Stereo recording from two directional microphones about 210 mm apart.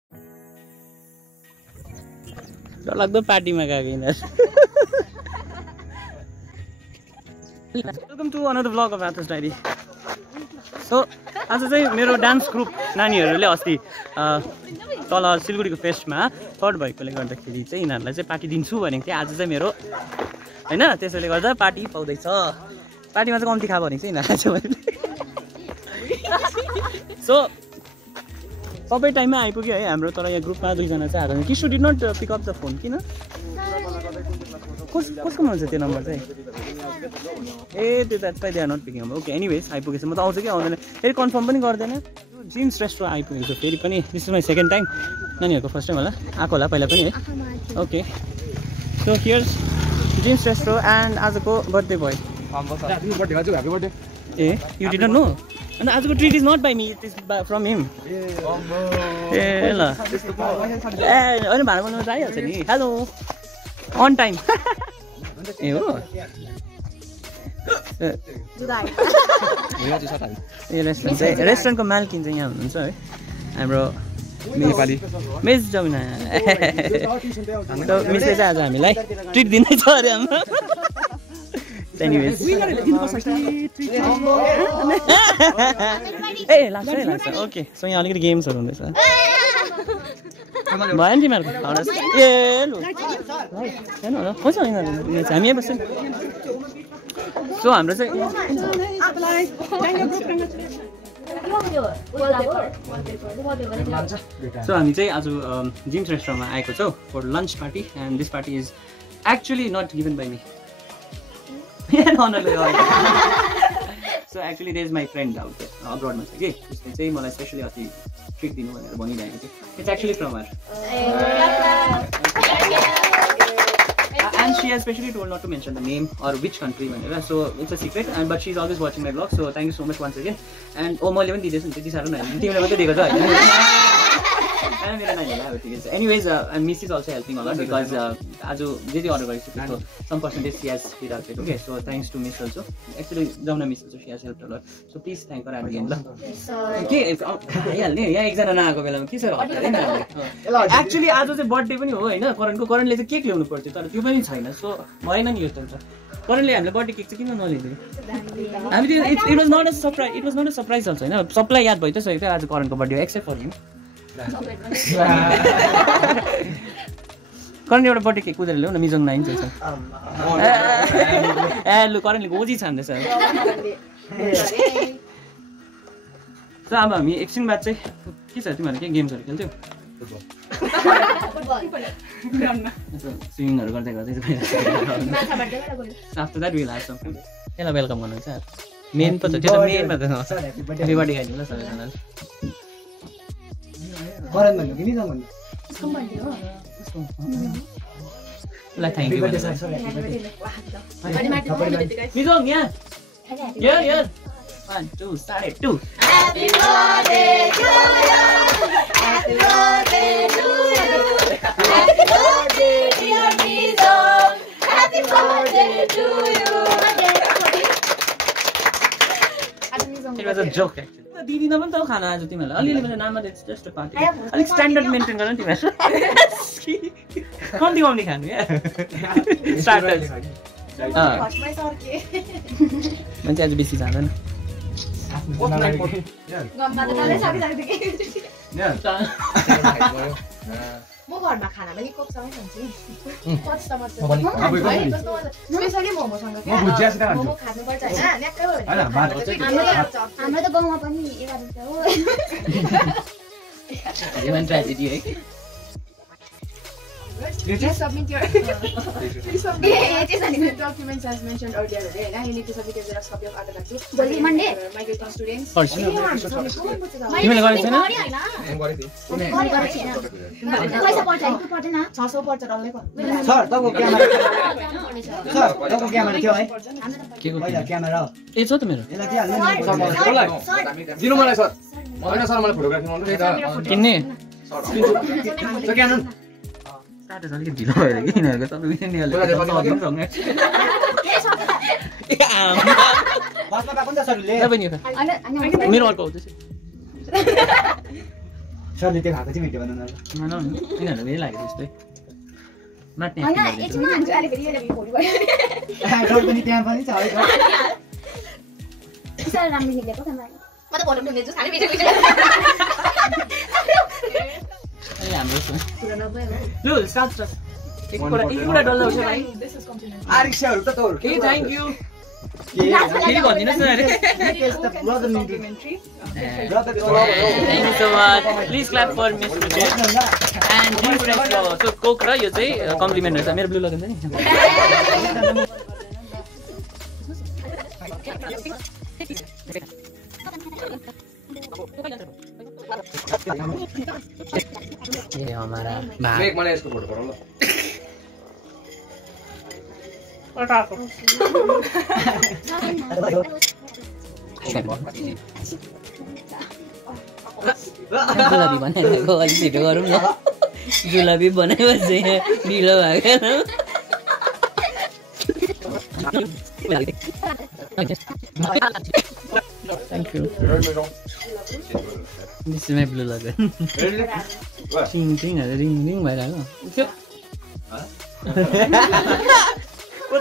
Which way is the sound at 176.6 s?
10° right (ahead or behind).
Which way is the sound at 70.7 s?
15° right (ahead or behind).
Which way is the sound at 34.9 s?
15° right (ahead or behind).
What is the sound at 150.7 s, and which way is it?
A woman's voice, 20° right (ahead or behind).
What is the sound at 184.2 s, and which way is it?
Speech, 15° right (ahead or behind).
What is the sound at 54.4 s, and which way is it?
Speech, 35° right (ahead or behind).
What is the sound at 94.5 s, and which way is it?
Speech, 20° right (ahead or behind).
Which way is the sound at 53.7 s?
20° right (ahead or behind).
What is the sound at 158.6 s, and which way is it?
A woman's voice, 55° right (ahead or behind).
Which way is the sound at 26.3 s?
10° left (ahead or behind).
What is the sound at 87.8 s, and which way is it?
Speech, 20° left (ahead or behind).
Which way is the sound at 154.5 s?
5° right (ahead or behind).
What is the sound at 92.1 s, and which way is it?
Speech, 20° right (ahead or behind).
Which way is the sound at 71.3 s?
15° right (ahead or behind).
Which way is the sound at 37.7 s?
15° right (ahead or behind).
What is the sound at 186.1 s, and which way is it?
Speech, centre (ahead or behind).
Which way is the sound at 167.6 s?
10° right (ahead or behind).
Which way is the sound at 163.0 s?
25° right (ahead or behind).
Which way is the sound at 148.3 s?
35° right (ahead or behind).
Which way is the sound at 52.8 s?
45° right (ahead or behind).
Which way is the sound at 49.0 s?
35° right (ahead or behind).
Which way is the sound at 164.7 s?
40° right (ahead or behind).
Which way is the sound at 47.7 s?
25° right (ahead or behind).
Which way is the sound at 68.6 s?
15° left (ahead or behind).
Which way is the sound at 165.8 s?
15° right (ahead or behind).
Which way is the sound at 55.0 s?
50° right (ahead or behind).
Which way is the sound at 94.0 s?
5° right (ahead or behind).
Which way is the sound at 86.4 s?
10° right (ahead or behind).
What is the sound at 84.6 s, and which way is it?
Speech, 10° right (ahead or behind).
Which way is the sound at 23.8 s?
15° right (ahead or behind).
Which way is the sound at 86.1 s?
5° left (ahead or behind).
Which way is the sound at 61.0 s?
15° right (ahead or behind).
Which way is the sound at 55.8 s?
35° right (ahead or behind).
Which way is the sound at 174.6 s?
30° right (ahead or behind).